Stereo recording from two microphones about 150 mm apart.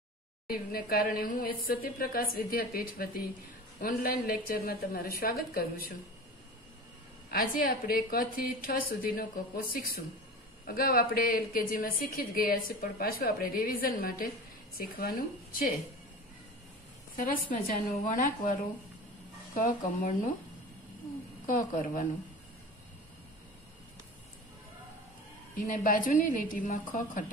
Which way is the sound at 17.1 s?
70° left (ahead or behind).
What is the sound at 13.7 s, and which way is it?
Speech, 75° left (ahead or behind).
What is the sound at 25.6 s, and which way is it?
A woman's voice, 65° left (ahead or behind).